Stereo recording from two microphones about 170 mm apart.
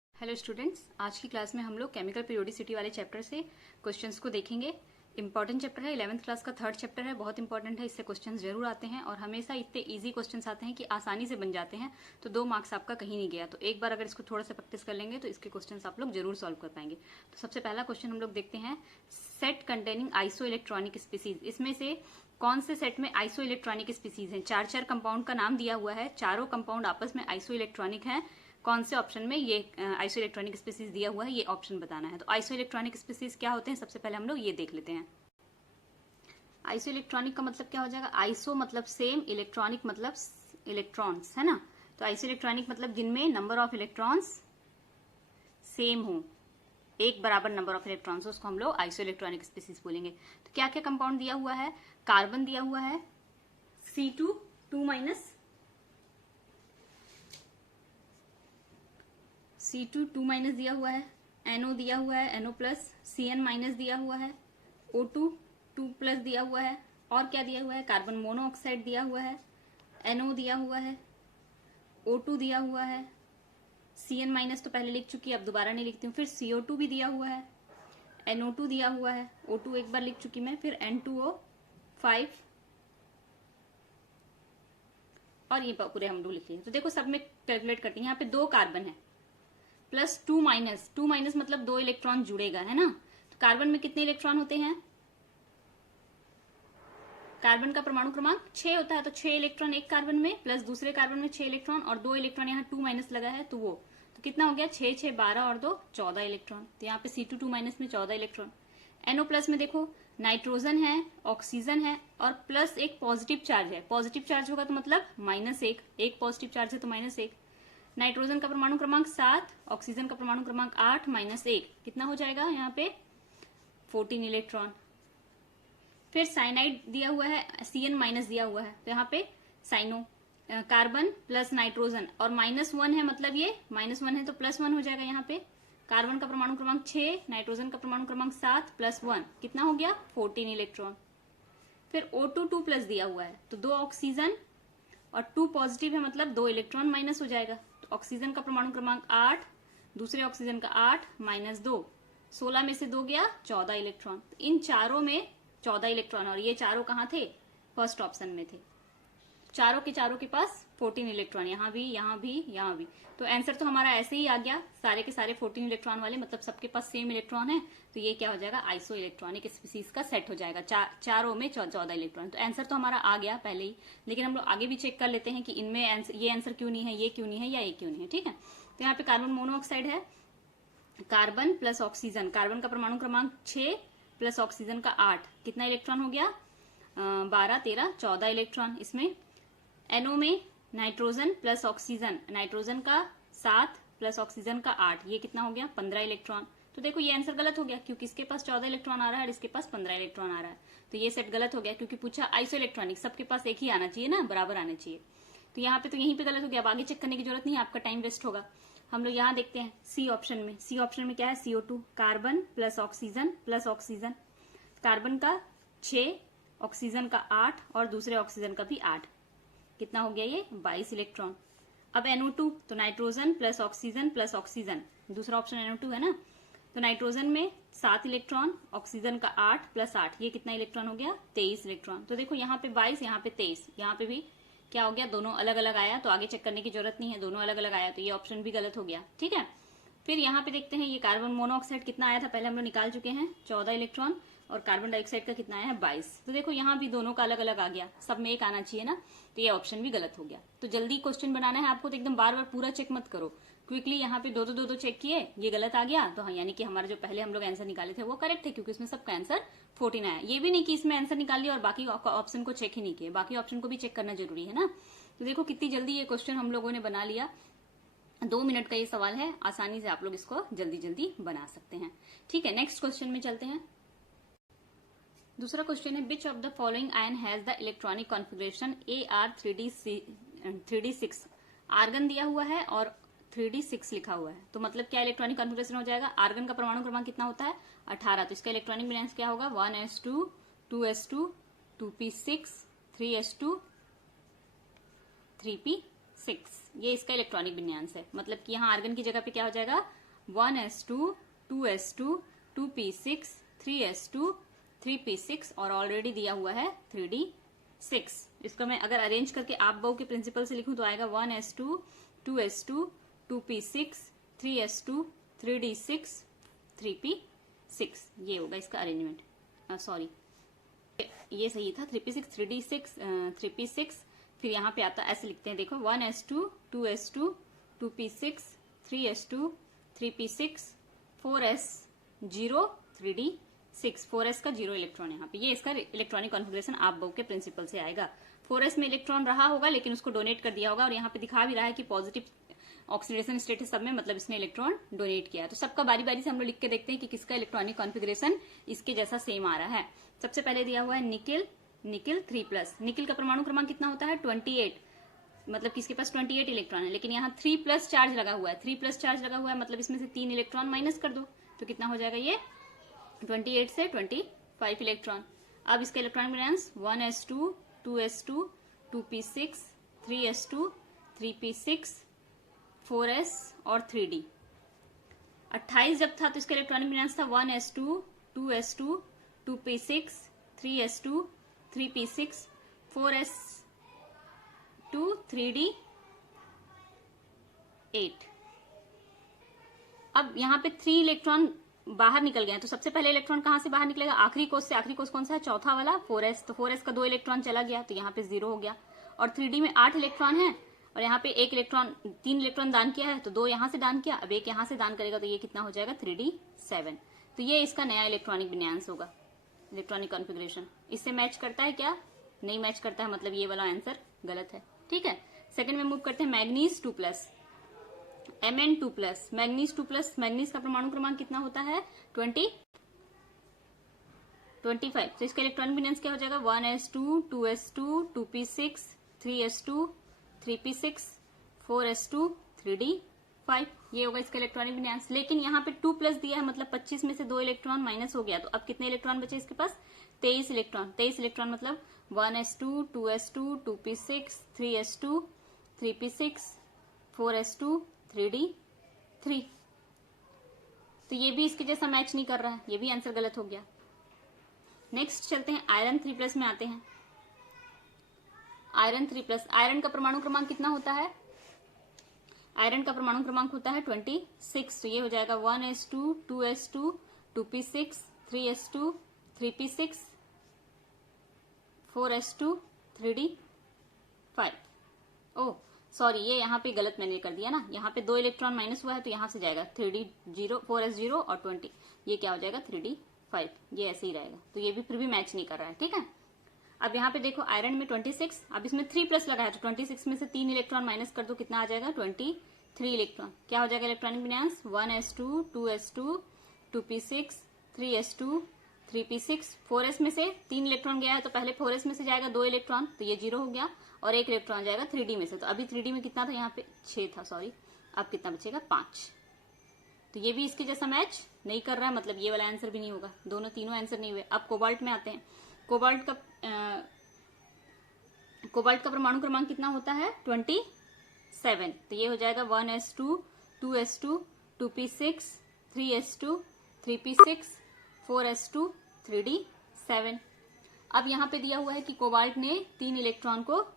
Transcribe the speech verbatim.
Hello students, आज की class में हम लोग केमिकल पीरियोडिसिटी वाले चैप्टर से क्वेश्चंस को देखेंगे। इंपॉर्टेंट चैप्टर है, इलेवेंथ क्लास का थर्ड चैप्टर है, बहुत इंपॉर्टेंट है। इससे क्वेश्चंस जरूर आते हैं और हमेशा इतने इजी क्वेश्चंस आते हैं कि आसानी से बन जाते हैं, तो दो मार्क्स आपका कहीं नहीं गया। तो एक बार अगर इसको थोड़ा सा प्रैक्टिस कर लेंगे तो इसके क्वेश्चंस आप लोग जरूर सॉल्व कर पाएंगे। तो सबसे पहला क्वेश्चन हम लोग देखते हैं, set containing iso electronic species. इसमें से कौन से सेट में आइसो इलेक्ट्रॉनिक स्पीसीज है? चार चार कंपाउंड का नाम दिया हुआ है, चारों कंपाउंड आपस में आइसो इलेक्ट्रॉनिक है। कौन से ऑप्शन में ये आइसो इलेक्ट्रॉनिक स्पीसीज दिया हुआ है, ये ऑप्शन बताना है। तो आइसो इलेक्ट्रॉनिक स्पीसीज क्या होते हैं, सबसे पहले हम लोग ये देख लेते हैं। आइसो इलेक्ट्रॉनिक का मतलब क्या हो जाएगा? आइसो मतलब सेम, इलेक्ट्रॉनिक मतलब इलेक्ट्रॉन्स, है ना। तो आइसो इलेक्ट्रॉनिक मतलब जिनमें नंबर ऑफ इलेक्ट्रॉन्स सेम हो, एक बराबर नंबर ऑफ इलेक्ट्रॉन्स, उसको हम लोग आइसो इलेक्ट्रॉनिक स्पीसीज बोलेंगे। तो क्या क्या कंपाउंड दिया हुआ है? कार्बन दिया हुआ है सी to to minus C to to minus दिया हुआ है, एनओ दिया हुआ है NO plus, C N minus दिया हुआ है, ओ टू टू प्लस दिया हुआ है, और क्या दिया हुआ है? कार्बन मोनोऑक्साइड दिया हुआ है, एनओ दिया हुआ है, ओ टू दिया हुआ है, सी एन माइनस तो पहले लिख चुकी है, अब दोबारा नहीं लिखती हूँ। फिर सी ओ टू भी दिया हुआ है, एन ओ टू दिया हुआ है, ओ टू एक बार लिख चुकी मैं, फिर एन टू ओ फाइव, और ये पूरे हम लोग लिख लिए। तो देखो सब में कैलकुलेट करते हैं। यहाँ पे दो कार्बन है plus two minus, to minus मतलब दो इलेक्ट्रॉन जुड़ेगा, है ना। तो कार्बन में कितने इलेक्ट्रॉन होते हैं? कार्बन का परमाणु क्रमांक छह होता है, तो छह इलेक्ट्रॉन एक कार्बन में प्लस दूसरे कार्बन में छह इलेक्ट्रॉन, और दो इलेक्ट्रॉन यहाँ टू माइनस लगा है, तो वो तो कितना हो गया? छह छह बारह और दो चौदह इलेक्ट्रॉन। तो यहाँ पे सी टू टू माइनस में चौदह इलेक्ट्रॉन। एनओ प्लस में देखो नाइट्रोजन है, ऑक्सीजन है, और प्लस एक पॉजिटिव चार्ज है। पॉजिटिव चार्ज होगा तो मतलब माइनस एक, एक पॉजिटिव चार्ज है तो माइनस एक। नाइट्रोजन का परमाणु क्रमांक सात, ऑक्सीजन का परमाणु क्रमांक आठ, माइनस एक, कितना हो जाएगा यहाँ पे? Fourteen electron. फिर साइनाइड दिया हुआ है, सी एन माइनस दिया हुआ है, तो यहाँ पे साइनो, कार्बन प्लस नाइट्रोजन, और माइनस वन है मतलब ये माइनस वन है तो प्लस वन हो जाएगा यहाँ पे। कार्बन का परमाणु क्रमांक छह, नाइट्रोजन का परमाणु क्रमांक सात, प्लस वन, कितना हो गया? Fourteen electron. फिर ओ टू टू प्लस दिया हुआ है, तो दो ऑक्सीजन और टू पॉजिटिव है मतलब दो इलेक्ट्रॉन माइनस हो जाएगा। तो ऑक्सीजन का परमाणु क्रमांक आठ, दूसरे ऑक्सीजन का आठ, माइनस दो, सोलह में से दो गया चौदह इलेक्ट्रॉन। तो इन चारों में चौदह इलेक्ट्रॉन, और ये चारों कहाँ थे? फर्स्ट ऑप्शन में थे। चारों के चारों के पास फोर्टीन इलेक्ट्रॉन, यहाँ भी यहाँ भी यहाँ भी। तो आंसर तो हमारा ऐसे ही आ गया, सारे के सारे फोर्टीन इलेक्ट्रॉन वाले, मतलब सबके पास सेम इलेक्ट्रॉन है। तो ये क्या हो जाएगा? आइसो इलेक्ट्रॉनिक स्पीसीज का सेट हो जाएगा, चा, चारों में चौदह इलेक्ट्रॉन। तो आंसर तो हमारा आ गया पहले ही, लेकिन हम लोग आगे भी चेक कर लेते हैं कि इनमें आंसर, ये आंसर क्यों नहीं है, ये क्यों नहीं है, या ये क्यों नहीं है, ठीक है। तो यहाँ पे कार्बन मोनोऑक्साइड है, कार्बन प्लस ऑक्सीजन, कार्बन का परमाणु क्रमांक छह प्लस ऑक्सीजन का आठ, कितना इलेक्ट्रॉन हो गया? बारह तेरह चौदह इलेक्ट्रॉन। इसमें एनओ में नाइट्रोजन प्लस ऑक्सीजन, नाइट्रोजन का सात प्लस ऑक्सीजन का आठ, ये कितना हो गया? पंद्रह इलेक्ट्रॉन। तो देखो ये आंसर गलत हो गया, क्योंकि इसके पास चौदह इलेक्ट्रॉन आ रहा है और इसके पास पंद्रह इलेक्ट्रॉन आ रहा है। तो ये सेट गलत हो गया, क्योंकि पूछा आइसो इलेक्ट्रॉनिक, सबके पास एक ही आना चाहिए ना, बराबर आना चाहिए। तो यहाँ पे तो यहीं पे गलत हो गया, अब आगे चेक करने की जरूरत नहीं है, आपका टाइम वेस्ट होगा। हम लोग यहाँ देखते हैं सी ऑप्शन में। सी ऑप्शन में क्या है? सी O two, carbon plus oxygen plus oxygen, carbon का छह, ऑक्सीजन का आठ, और दूसरे ऑक्सीजन का भी आठ, कितना हो गया ये? बाईस इलेक्ट्रॉन। अब एन ओ टू, तो nitrogen plus oxygen plus oxygen, दूसरा ऑप्शन एन ओ टू है ना। तो नाइट्रोजन में सात इलेक्ट्रॉन, ऑक्सीजन का आठ प्लस आठ, ये कितना इलेक्ट्रॉन हो गया? तेईस इलेक्ट्रॉन। तो देखो यहाँ पे बाईस, यहाँ पे तेईस, यहाँ पे भी क्या हो गया? दोनों अलग अलग आया, तो आगे चेक करने की जरूरत नहीं है, दोनों अलग अलग आया, तो ये ऑप्शन भी गलत हो गया, ठीक है। फिर यहाँ पे देखते हैं ये कार्बन मोनोऑक्साइड कितना आया था, पहले हम लोग निकाल चुके हैं, चौदह इलेक्ट्रॉन, और कार्बन डाइऑक्साइड का कितना आया है? बाईस। तो देखो यहाँ भी दोनों का अलग अलग आ गया, सब में एक आना चाहिए ना, तो ये ऑप्शन भी गलत हो गया। तो जल्दी क्वेश्चन बनाना है आपको, तो एकदम बार बार पूरा चेक मत करो, क्विकली यहाँ पे दो दो दो दो चेक किए, ये गलत आ गया, तो हाँ, यानी कि हमारा जो पहले हम लोग आंसर निकाले थे वो करेक्ट है, क्योंकि इसमें सबका आंसर फोर्टीन आया। ये भी नहीं कि इसमें आंसर निकाल लिया और बाकी ऑप्शन को चेक ही नहीं किए, बाकी ऑप्शन को भी चेक करना जरूरी है ना। तो देखो कितनी जल्दी ये क्वेश्चन हम लोगों ने बना लिया, दो मिनट का ये सवाल है, आसानी से आप लोग इसको जल्दी जल्दी बना सकते हैं, ठीक है। नेक्स्ट क्वेश्चन में चलते हैं। दूसरा क्वेश्चन है, which of the following ion has the electronic configuration A R three D three D six. Argon दिया हुआ है और थ्री डी सिक्स लिखा हुआ है, तो मतलब क्या इलेक्ट्रॉनिक कॉन्फ़िगरेशन हो जाएगा। आर्गन का परमाणु क्रमांक कितना होता है, अठारह, तो इसका इलेक्ट्रॉनिक बैलेंस क्या होगा, one S to, to S to, to P six, three S to, three P six. ये इसका इलेक्ट्रॉनिक विन्यास है। मतलब कि यहाँ आर्गन की जगह पे क्या हो जाएगा, one S to, to S to, to P six, three S to, three P six और ऑलरेडी दिया हुआ है थ्री डी सिक्स। इसको मैं अगर अरेंज करके आप बहु के प्रिंसिपल से लिखूं तो आएगा one S to, to S to, to P six, three S to, three D six, three P six. ये होगा इसका अरेंजमेंट। सॉरी ये सही था, three P six, three D six, three P six. फिर यहाँ पे आता ऐसे लिखते हैं, देखो one S to, to S to, to P six, three S to, three P six, four S zero, three D six. Four S का zero electron यहाँ पे, ये इसका इलेक्ट्रॉनिक कॉन्फ़िगरेशन आप बहु के प्रिंसिपल से आएगा। फोर एस में इलेक्ट्रॉन रहा होगा लेकिन उसको डोनेट कर दिया होगा और यहाँ पे दिखा भी रहा है कि पॉजिटिव ऑक्सीडेशन स्टेट है सब में, मतलब इसने इलेक्ट्रॉन डोनेट किया। तो सबका बारी बारी से हम लोग लिख के देखते हैं कि किसका इलेक्ट्रॉनिक कॉन्फ़िगरेशन इसके जैसा सेम आ रहा है। सबसे पहले दिया हुआ है nickel, nickel three plus. Nickel का परमाणु क्रमांक कितना होता है, ट्वेंटी एट, मतलब किसके पास ट्वेंटी एट इलेक्ट्रॉन है, लेकिन यहाँ थ्री प्लस चार्ज लगा हुआ है। थ्री प्लस चार्ज लगा हुआ है मतलब इसमें से तीन इलेक्ट्रॉन माइनस कर दो तो कितना हो जाएगा, ये ट्वेंटी एट से ट्वेंटी फाइव इलेक्ट्रॉन। अब इसका electronic balance one S to, to S to, to P six, three S to, three P six, four S और थ्री डी। अट्ठाईस जब था तो इसका इलेक्ट्रॉनिक बैलेंस था one S to, to S to, to P six, three S to, three P six, four S to, three D eight. अब यहाँ पे थ्री इलेक्ट्रॉन बाहर निकल गए, तो सबसे पहले इलेक्ट्रॉन कहां से बाहर निकलेगा, आखिरी कोष से। आखिरी कोष कौन सा है, चौथा वाला, फोर एस। तो फोर एस का दो इलेक्ट्रॉन चला गया तो यहाँ पे जीरो हो गया। और थ्री डी में आठ इलेक्ट्रॉन है और यहाँ पे एक इलेक्ट्रॉन, तीन इलेक्ट्रॉन दान किया है तो दो यहाँ से दान किया, अब एक यहाँ से दान करेगा तो ये कितना हो जाएगा, थ्री डी सेवन। तो ये इसका नया इलेक्ट्रॉनिक विन्यास होगा, इलेक्ट्रॉनिक कॉन्फ़िगरेशन। इससे मैच करता है क्या, नहीं मैच करता है, मतलब ये वाला आंसर गलत है। ठीक है, सेकंड में मूव करते हैं, manganese two plus, M N two plus. Manganese two plus, manganese का परमाणु क्रमांक कितना होता है, ट्वेंटी ट्वेंटी फाइव। तो इसका इलेक्ट्रॉनिक विन्यास क्या हो जाएगा, one S to, to S to, to P six, three S to, three P six, four S to, three D five. ये होगा इसका इलेक्ट्रॉनिक विन्यास। लेकिन यहाँ पे टू प्लस दिया है मतलब पच्चीस में से दो इलेक्ट्रॉन माइनस हो गया, तो अब कितने इलेक्ट्रॉन बचे इसके पास, तेईस इलेक्ट्रॉन। तेईस इलेक्ट्रॉन मतलब one S to, to S to, to P six, three S to, three P six, four S to, three D three. तो ये भी इसके जैसा मैच नहीं कर रहा है, ये भी आंसर गलत हो गया। नेक्स्ट चलते हैं, आयरन थ्री प्लस में आते हैं। आयरन थ्री प्लस, आयरन का परमाणु क्रमांक कितना होता है, आयरन का परमाणु क्रमांक होता है ट्वेंटी सिक्स। तो ये हो जाएगा one S to, to S to, to P six, three S to, three P six, four S to, three D five. O sorry, ये यहाँ पे गलत मैंने कर दिया ना, यहाँ पे दो इलेक्ट्रॉन माइनस हुआ है तो यहाँ से जाएगा three D zero, four S zero और ट्वेंटी, ये क्या हो जाएगा थ्री डी फाइव। ये ऐसे ही रहेगा, तो ये भी फिर भी मैच नहीं कर रहा है। ठीक है, अब यहाँ पे देखो आयरन में ट्वेंटी सिक्स, अब इसमें थ्री प्लस लगा है तो ट्वेंटी सिक्स में से तीन इलेक्ट्रॉन माइनस कर दो, कितना आ जाएगा ट्वेंटी थ्री इलेक्ट्रॉन। क्या हो जाएगा इलेक्ट्रॉनिक विन्यास, one S to, to S to, to P six, three S to, three P six, four S में से तीन इलेक्ट्रॉन गया है तो पहले फोर एस में से जाएगा दो इलेक्ट्रॉन तो ये जीरो हो गया और एक इलेक्ट्रॉन जाएगा थ्री डी में से। तो अभी थ्री डी में कितना था, यहाँ पे छह था, सॉरी, अब कितना बचेगा, पांच। तो ये भी इसके जैसा मैच नहीं कर रहा है, मतलब ये वाला आंसर भी नहीं होगा, दोनों तीनों आंसर नहीं हुए। अब कोबाल्ट में आते हैं। कोबाल्ट का आ, कोबाल्ट का परमाणु क्रमांक कितना होता है, ट्वेंटी सेवन। तो ये हो जाएगा one S to, to S to, to P six, three S to, three P six, four S to, three D seven. अब यहाँ पे दिया हुआ है कि कोबाल्ट ने तीन इलेक्ट्रॉन को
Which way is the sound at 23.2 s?
5° right (ahead or behind).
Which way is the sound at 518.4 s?
30° right (ahead or behind).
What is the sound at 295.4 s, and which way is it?
A woman's voice, 30° right (ahead or behind).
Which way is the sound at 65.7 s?
50° right (ahead or behind).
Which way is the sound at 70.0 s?
50° right (ahead or behind).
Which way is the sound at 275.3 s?
25° right (ahead or behind).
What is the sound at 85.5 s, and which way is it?
A woman's voice, 40° right (ahead or behind).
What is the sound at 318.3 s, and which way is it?
A woman's voice, 35° right (ahead or behind).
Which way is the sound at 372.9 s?
35° right (ahead or behind).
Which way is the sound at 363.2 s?
40° right (ahead or behind).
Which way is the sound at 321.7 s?
35° right (ahead or behind).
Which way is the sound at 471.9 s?
25° right (ahead or behind).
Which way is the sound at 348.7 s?
30° right (ahead or behind).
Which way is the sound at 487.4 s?
25° right (ahead or behind).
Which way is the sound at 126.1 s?
40° right (ahead or behind).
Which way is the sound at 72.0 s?
50° right (ahead or behind).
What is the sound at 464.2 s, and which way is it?
A woman's voice, 30° right (ahead or behind).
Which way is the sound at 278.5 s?
35° right (ahead or behind).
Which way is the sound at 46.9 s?
10° right (ahead or behind).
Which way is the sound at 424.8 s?
25° right (ahead or behind).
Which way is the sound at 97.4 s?
45° right (ahead or behind).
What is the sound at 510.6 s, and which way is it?
A woman's voice, 25° right (ahead or behind).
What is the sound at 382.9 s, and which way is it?
A woman's voice, 40° right (ahead or behind).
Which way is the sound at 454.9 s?
30° right (ahead or behind).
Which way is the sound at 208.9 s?
35° right (ahead or behind).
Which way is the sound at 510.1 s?
25° right (ahead or behind).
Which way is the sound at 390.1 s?
30° right (ahead or behind).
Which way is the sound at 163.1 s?
45° right (ahead or behind).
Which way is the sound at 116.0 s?
35° right (ahead or behind).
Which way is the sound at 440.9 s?
25° right (ahead or behind).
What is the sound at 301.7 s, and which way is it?
A woman's voice, 35° right (ahead or behind).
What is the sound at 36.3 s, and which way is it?
A woman's voice, 15° right (ahead or behind).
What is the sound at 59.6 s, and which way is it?
A woman's voice, 50° right (ahead or behind).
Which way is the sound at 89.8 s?
45° right (ahead or behind).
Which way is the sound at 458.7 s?
25° right (ahead or behind).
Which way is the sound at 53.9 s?
5° right (ahead or behind).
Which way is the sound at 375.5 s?
40° right (ahead or behind).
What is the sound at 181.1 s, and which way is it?
A woman's voice, 40° right (ahead or behind).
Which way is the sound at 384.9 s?
40° right (ahead or behind).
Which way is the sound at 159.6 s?
40° right (ahead or behind).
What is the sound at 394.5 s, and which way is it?
A woman's voice, 25° right (ahead or behind).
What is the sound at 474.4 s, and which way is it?
A woman's voice, 25° right (ahead or behind).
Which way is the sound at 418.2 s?
30° right (ahead or behind).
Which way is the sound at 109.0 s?
45° right (ahead or behind).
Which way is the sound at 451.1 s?
25° right (ahead or behind).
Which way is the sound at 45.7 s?
10° right (ahead or behind).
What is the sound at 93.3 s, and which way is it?
A woman's voice, 40° right (ahead or behind).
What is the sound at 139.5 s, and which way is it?
A woman's voice, 40° right (ahead or behind).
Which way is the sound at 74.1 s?
45° right (ahead or behind).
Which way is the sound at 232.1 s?
40° right (ahead or behind).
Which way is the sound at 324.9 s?
35° right (ahead or behind).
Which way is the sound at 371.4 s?
35° right (ahead or behind).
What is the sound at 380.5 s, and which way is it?
A woman's voice, 40° right (ahead or behind).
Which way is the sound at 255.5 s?
35° right (ahead or behind).